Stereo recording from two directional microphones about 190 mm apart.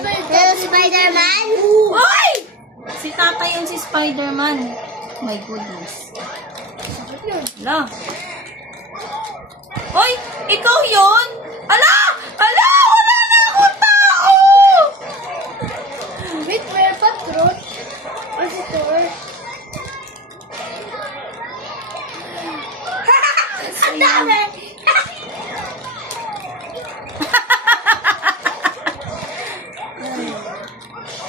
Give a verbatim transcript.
Hello, Spider-Man! Uy! Si Tata yun si Spider-Man. My goodness. Ala. Uy! Ikaw yun? Ala! Ala! Wala na akong tao! Wait, may patrol? Patrol? Ang dami!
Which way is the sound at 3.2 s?
10° right (ahead or behind).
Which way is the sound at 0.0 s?
50° right (ahead or behind).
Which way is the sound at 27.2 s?
10° right (ahead or behind).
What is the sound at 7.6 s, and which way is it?
A woman's voice, 10° right (ahead or behind).